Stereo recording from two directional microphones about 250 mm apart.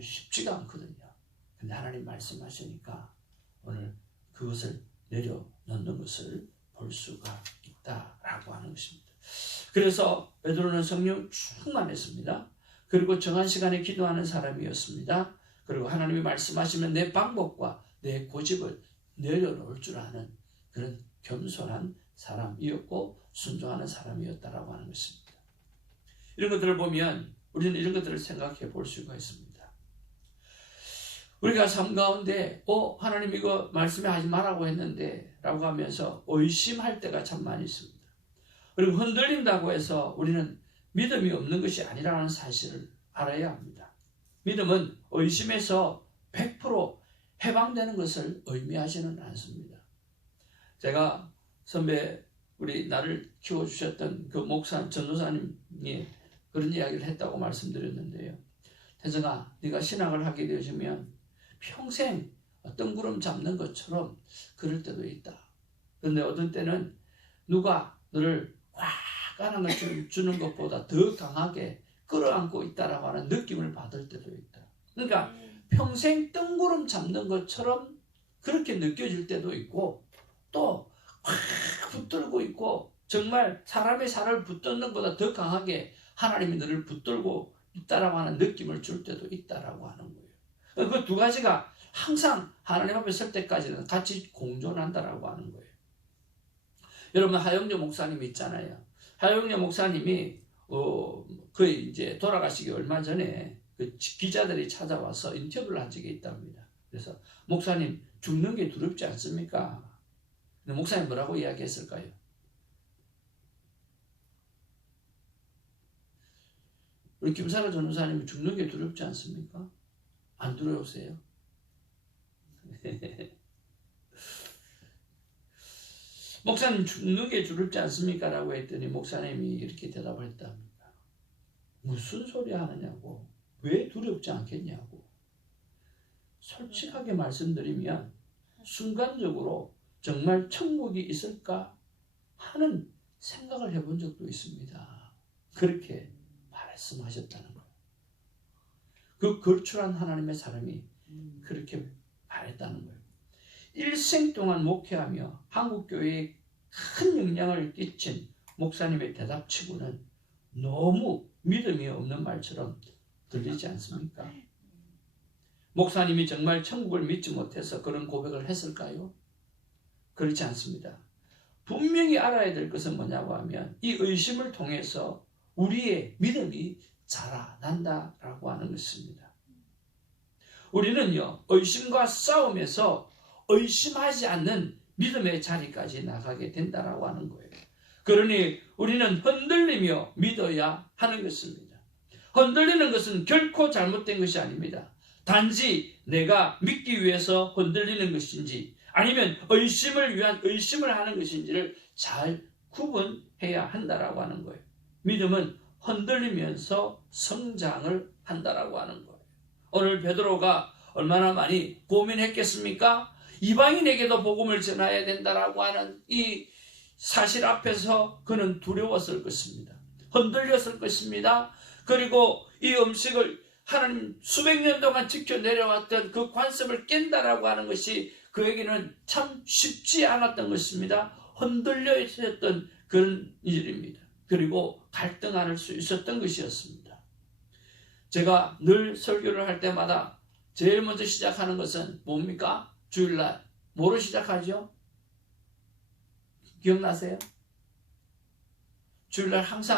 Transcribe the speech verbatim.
쉽지가 않거든요. 근데 하나님 말씀하시니까 오늘 그것을 내려놓는 것을 볼 수가 있다라고 하는 것입니다. 그래서 베드로는 성령 충만했습니다. 그리고 정한 시간에 기도하는 사람이었습니다. 그리고 하나님이 말씀하시면 내 방법과 내 고집을 내려놓을 줄 아는 그런 겸손한 사람이었고 순종하는 사람이었다라고 하는 것입니다. 이런 것들을 보면 우리는 이런 것들을 생각해 볼 수가 있습니다. 우리가 삶 가운데 어 하나님 이거 말씀에 하지 말라고 했는데 라고 하면서 의심할 때가 참 많이 있습니다. 그리고 흔들린다고 해서 우리는 믿음이 없는 것이 아니라는 사실을 알아야 합니다. 믿음은 의심에서 백 퍼센트 해방되는 것을 의미하지는 않습니다. 제가 선배 우리 나를 키워주셨던 그 목사 전도사님이 그런 이야기를 했다고 말씀드렸는데요. 태성아, 네가 신학을 하게 되어지면 평생 어떤 구름 잡는 것처럼 그럴 때도 있다. 그런데 어떤 때는 누가 너를 꽉 안아서 주는 것보다 더 강하게 끌어안고 있다라고 하는 느낌을 받을 때도 있다. 그러니까 평생 뜬구름 잡는 것처럼 그렇게 느껴질 때도 있고 또 꽉 붙들고 있고 정말 사람의 살을 붙드는 것보다 더 강하게 하나님이 너를 붙들고 있다라고 하는 느낌을 줄 때도 있다라고 하는 거예요. 그 두 가지가 항상 하나님 앞에 설 때까지는 같이 공존한다라고 하는 거예요. 여러분 하영조 목사님 있잖아요. 하영조 목사님이 어, 거의 이제 돌아가시기 얼마 전에 그 기자들이 찾아와서 인터뷰를 한 적이 있답니다. 그래서 목사님 죽는 게 두렵지 않습니까? 근데 목사님 뭐라고 이야기했을까요? 우리 김사라 전도사님이 죽는 게 두렵지 않습니까? 안 두려우세요? 목사님 죽는 게 두렵지 않습니까? 라고 했더니 목사님이 이렇게 대답을 했답니다. 무슨 소리 하느냐고. 왜 두렵지 않겠냐고. 솔직하게 말씀드리면 순간적으로 정말 천국이 있을까 하는 생각을 해본 적도 있습니다. 그렇게 말씀하셨다는 거예요. 그 거룩한 하나님의 사람이 그렇게 말했다는 거예요. 일생 동안 목회하며 한국교회에 큰 영향을 끼친 목사님의 대답치고는 너무 믿음이 없는 말처럼 들리지 않습니까? 목사님이 정말 천국을 믿지 못해서 그런 고백을 했을까요? 그렇지 않습니다. 분명히 알아야 될 것은 뭐냐고 하면 이 의심을 통해서 우리의 믿음이 자라난다라고 하는 것입니다. 우리는요, 의심과 싸움에서 의심하지 않는 믿음의 자리까지 나가게 된다라고 하는 거예요. 그러니 우리는 흔들리며 믿어야 하는 것입니다. 흔들리는 것은 결코 잘못된 것이 아닙니다. 단지 내가 믿기 위해서 흔들리는 것인지 아니면 의심을 위한 의심을 하는 것인지를 잘 구분해야 한다라고 하는 거예요. 믿음은 흔들리면서 성장을 한다라고 하는 거예요. 오늘 베드로가 얼마나 많이 고민했겠습니까? 이방인에게도 복음을 전해야 된다라고 하는 이 사실 앞에서 그는 두려웠을 것입니다. 흔들렸을 것입니다. 그리고 이 음식을 하나님 수백 년 동안 지켜내려왔던 그 관습을 깬다라고 하는 것이 그에게는 참 쉽지 않았던 것입니다. 흔들려 있었던 그런 일입니다. 그리고 갈등할 수 있었던 것이었습니다. 제가 늘 설교를 할 때마다 제일 먼저 시작하는 것은 뭡니까? 주일날 뭐로 시작하죠? 기억나세요? 주일날 항상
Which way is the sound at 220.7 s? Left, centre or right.
Right.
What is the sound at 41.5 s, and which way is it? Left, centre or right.
A man's voice, right.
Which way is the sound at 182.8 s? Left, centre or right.
Right.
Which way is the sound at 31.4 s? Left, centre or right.
Right.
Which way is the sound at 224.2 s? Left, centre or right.
Right.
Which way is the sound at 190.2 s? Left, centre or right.
Right.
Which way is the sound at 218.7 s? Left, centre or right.
Right.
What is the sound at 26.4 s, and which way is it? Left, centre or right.
A man's voice, right.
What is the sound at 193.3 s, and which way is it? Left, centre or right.
Speech, right.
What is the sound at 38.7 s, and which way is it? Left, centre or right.
A man's voice, right.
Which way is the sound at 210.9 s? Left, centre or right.
Right.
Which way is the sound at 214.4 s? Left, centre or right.
Right.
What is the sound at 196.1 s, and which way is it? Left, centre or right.
Speech, right.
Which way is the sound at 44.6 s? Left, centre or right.
Right.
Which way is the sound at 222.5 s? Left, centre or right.
Right.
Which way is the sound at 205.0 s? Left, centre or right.
Right.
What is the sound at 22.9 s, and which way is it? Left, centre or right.
Speech, right.